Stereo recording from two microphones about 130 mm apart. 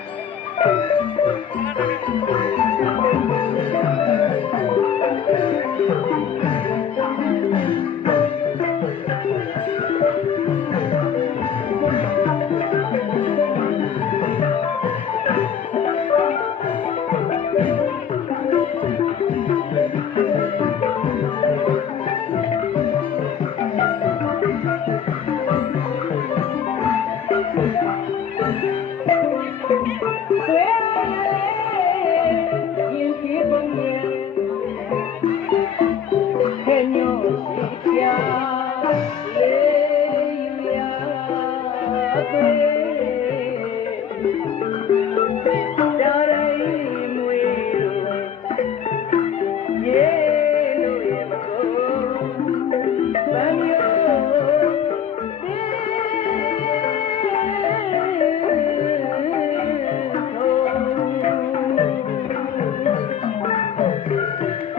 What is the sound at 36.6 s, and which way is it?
Music, 55° left (ahead or behind).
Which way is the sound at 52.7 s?
45° left (ahead or behind).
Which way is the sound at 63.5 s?
40° left (ahead or behind).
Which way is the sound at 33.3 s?
50° left (ahead or behind).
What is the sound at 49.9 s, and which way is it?
Music, 90° left.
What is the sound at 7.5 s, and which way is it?
Music, 35° left (ahead or behind).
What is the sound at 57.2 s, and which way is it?
Music, 45° left (ahead or behind).